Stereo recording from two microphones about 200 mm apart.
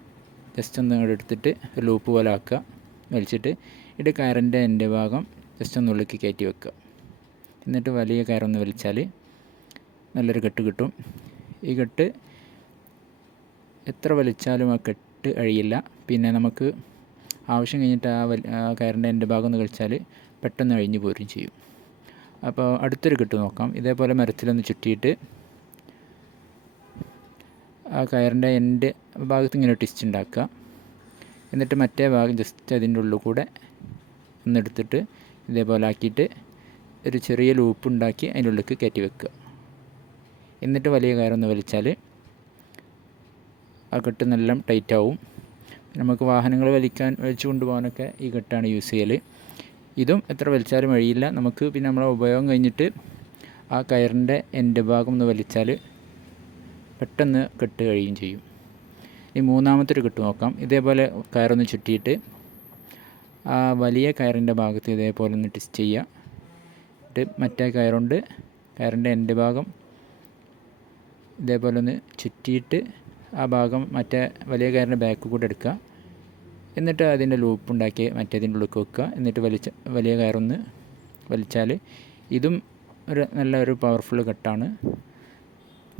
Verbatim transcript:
Just ഒന്ന് ഇങ്ങോട്ട് എടുത്തിട്ട് ലൂപ്പ് പോലെ ആക്കുക. വലിച്ചിട്ട് ഇത് കയറിൻ്റെ എൻ്റെ ഭാഗം ജസ്റ്റ് ഒന്ന് ഉള്ളിലേക്ക് കയറ്റി വെക്കുക. എന്നിട്ട് വലിയ കയറൊന്ന് വലിച്ചാൽ നല്ലൊരു കെട്ട് കിട്ടും. ഈ കെട്ട് എത്ര വലിച്ചാലും ആ കെട്ട് അഴിയില്ല. പിന്നെ നമുക്ക് ആവശ്യം കഴിഞ്ഞിട്ട് ആ വലി ആ കയറിൻ്റെ എൻ്റെ ഭാഗം ഒന്ന് കളിച്ചാൽ പെട്ടെന്ന് അഴിഞ്ഞു പോരും ചെയ്യും. അപ്പോൾ അടുത്തൊരു കെട്ട് നോക്കാം. ഇതേപോലെ മരത്തിലൊന്ന് ചുറ്റിയിട്ട് ആ കയറിൻ്റെ എൻ്റെ ഭാഗത്ത് ഇങ്ങനെ ട്വിസ്റ്റ് ഉണ്ടാക്കുക. എന്നിട്ട് മറ്റേ ഭാഗം ജസ്റ്റ് അതിൻ്റെ ഉള്ളിൽ കൂടെ ഒന്നെടുത്തിട്ട് ഇതേപോലെ ആക്കിയിട്ട് ഒരു ചെറിയ ലൂപ്പ് ഉണ്ടാക്കി അതിൻ്റെ ഉള്ളിലേക്ക് കയറ്റി വെക്കുക. എന്നിട്ട് വലിയ കയറൊന്ന് വലിച്ചാൽ ആ കെട്ട് നല്ല ടൈറ്റാവും. നമുക്ക് വാഹനങ്ങൾ വലിക്കാൻ വലിച്ചു കൊണ്ടുപോകാനൊക്കെ ഈ കെട്ടാണ് യൂസ് ചെയ്യൽ. ഇതും എത്ര വലിച്ചാലും അഴിയില്ല. നമുക്ക് പിന്നെ നമ്മളെ ഉപയോഗം കഴിഞ്ഞിട്ട് ആ കയറിൻ്റെ എൻ്റെ ഭാഗം ഒന്ന് വലിച്ചാൽ പെട്ടെന്ന് കെട്ട് കഴിയുകയും ചെയ്യും. ഈ മൂന്നാമത്തെ ഒരു കെട്ട് നോക്കാം. ഇതേപോലെ കയറൊന്ന് ചുറ്റിയിട്ട് ആ വലിയ കയറിൻ്റെ ഭാഗത്ത് ഇതേപോലെ ഒന്ന് ട്വിസ്റ്റ് ചെയ്യുക. എന്നിട്ട് മറ്റേ കയറുണ്ട് കയറിൻ്റെ എൻ്റെ ഭാഗം ഇതേപോലെ ഒന്ന് ചുറ്റിയിട്ട് ആ ഭാഗം മറ്റേ വലിയ കയറിൻ്റെ ബാക്ക് കൂടെ എടുക്കുക. എന്നിട്ട് അതിൻ്റെ ലൂപ്പ് ഉണ്ടാക്കി മറ്റേതിൻ്റെ ഉള്ളിൽ വെക്കുക. എന്നിട്ട് വലിച്ച വലിയ കയറൊന്ന് വലിച്ചാൽ ഇതും ഒരു നല്ലൊരു പവർഫുൾ കെട്ടാണ്.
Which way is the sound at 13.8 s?
50° right (ahead or behind).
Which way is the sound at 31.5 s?
50° right (ahead or behind).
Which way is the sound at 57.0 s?
45° right (ahead or behind).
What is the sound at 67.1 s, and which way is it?
Speech, 50° right (ahead or behind).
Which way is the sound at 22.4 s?
50° right (ahead or behind).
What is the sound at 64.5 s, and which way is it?
Speech, 50° right (ahead or behind).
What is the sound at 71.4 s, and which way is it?
Speech, 45° right (ahead or behind).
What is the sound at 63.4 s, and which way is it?
Speech, 50° right (ahead or behind).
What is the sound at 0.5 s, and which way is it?
Speech, 50° right (ahead or behind).